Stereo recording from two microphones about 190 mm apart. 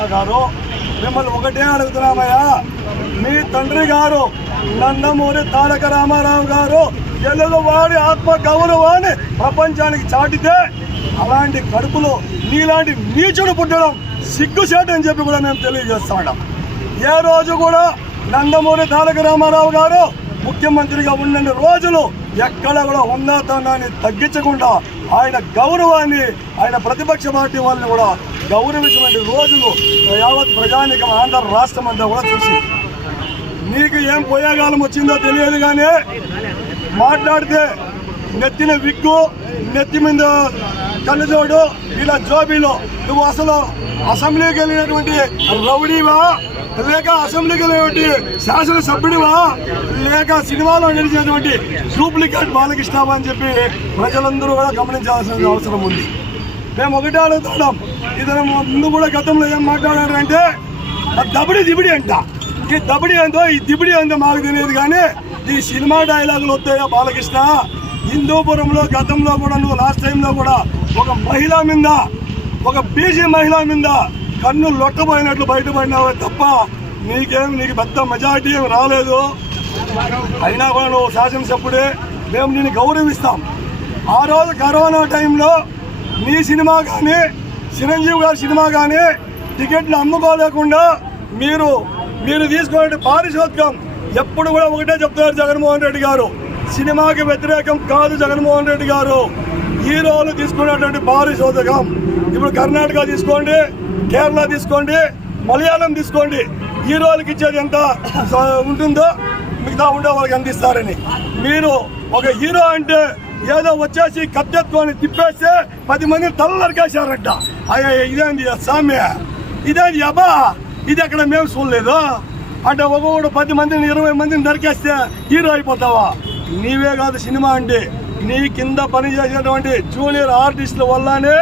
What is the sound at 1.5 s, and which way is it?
A man's voice, 20° left (ahead or behind).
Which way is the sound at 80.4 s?
20° left (ahead or behind).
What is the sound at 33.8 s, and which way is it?
Speech, 20° left (ahead or behind).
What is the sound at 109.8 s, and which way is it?
A man's voice, centre (ahead or behind).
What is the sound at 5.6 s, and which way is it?
A man's voice, 20° left (ahead or behind).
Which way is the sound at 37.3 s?
20° left (ahead or behind).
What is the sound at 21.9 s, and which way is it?
Speech, 20° left (ahead or behind).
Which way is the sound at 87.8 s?
20° left (ahead or behind).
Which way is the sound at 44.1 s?
20° left (ahead or behind).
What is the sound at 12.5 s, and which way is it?
A man's voice, 20° left (ahead or behind).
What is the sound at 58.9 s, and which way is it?
A man's voice, 15° left (ahead or behind).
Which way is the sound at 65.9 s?
20° left (ahead or behind).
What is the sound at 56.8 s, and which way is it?
A man's voice, 20° left (ahead or behind).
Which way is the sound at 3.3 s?
15° left (ahead or behind).